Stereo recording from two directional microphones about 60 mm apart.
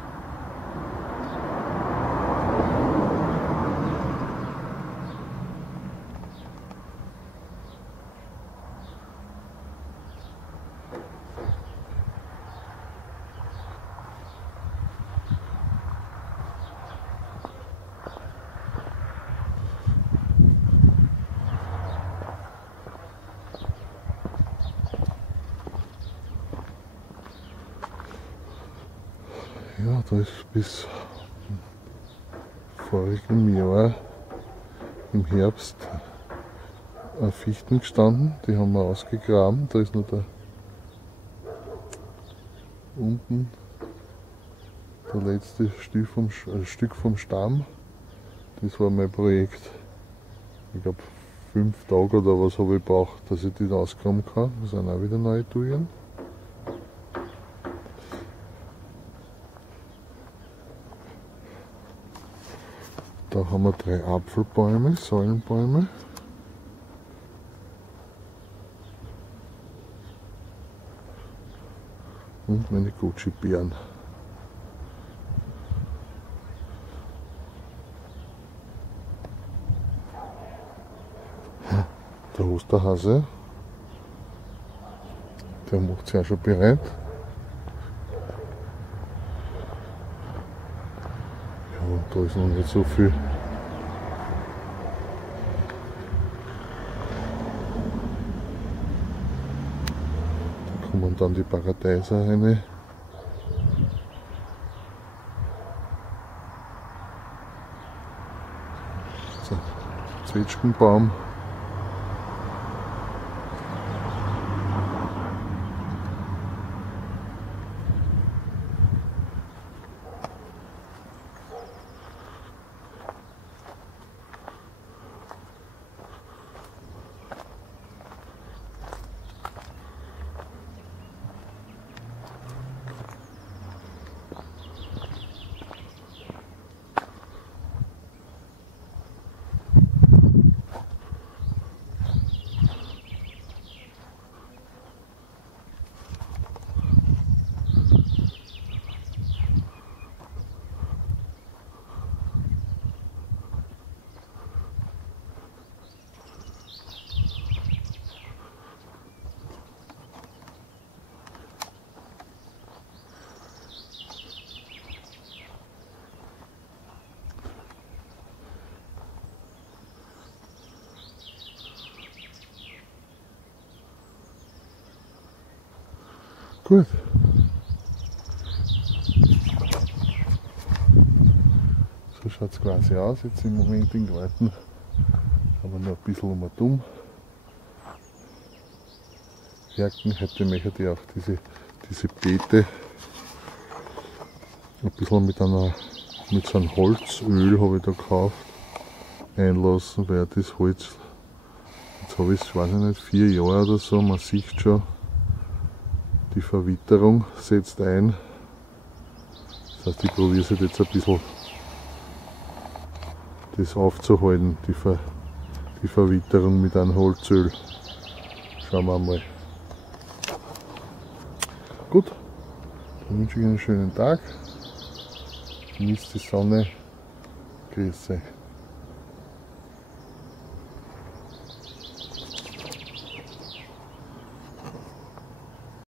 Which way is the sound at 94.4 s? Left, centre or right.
Left.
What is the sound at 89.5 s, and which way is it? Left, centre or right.
Vehicle, centre.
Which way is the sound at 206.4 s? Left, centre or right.
Centre.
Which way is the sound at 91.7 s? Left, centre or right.
Centre.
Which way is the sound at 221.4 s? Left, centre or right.
Centre.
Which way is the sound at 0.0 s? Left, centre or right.
Centre.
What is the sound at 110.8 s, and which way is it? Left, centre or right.
Speech, centre.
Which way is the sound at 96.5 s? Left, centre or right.
Centre.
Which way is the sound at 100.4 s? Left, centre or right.
Centre.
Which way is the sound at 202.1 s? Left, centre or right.
Centre.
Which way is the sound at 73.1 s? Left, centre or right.
Centre.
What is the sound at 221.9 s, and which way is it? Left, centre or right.
Speech, centre.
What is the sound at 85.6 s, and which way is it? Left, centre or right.
Speech, centre.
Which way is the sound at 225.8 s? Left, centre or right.
Centre.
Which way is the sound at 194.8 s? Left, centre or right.
Centre.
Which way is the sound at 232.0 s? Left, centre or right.
Centre.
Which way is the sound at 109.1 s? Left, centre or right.
Centre.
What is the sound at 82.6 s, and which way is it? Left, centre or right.
Speech, centre.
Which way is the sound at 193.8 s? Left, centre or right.
Centre.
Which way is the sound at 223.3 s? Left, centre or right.
Centre.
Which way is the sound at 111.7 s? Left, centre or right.
Left.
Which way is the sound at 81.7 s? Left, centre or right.
Centre.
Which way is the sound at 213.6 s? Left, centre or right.
Centre.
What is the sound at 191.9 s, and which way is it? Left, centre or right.
Speech, centre.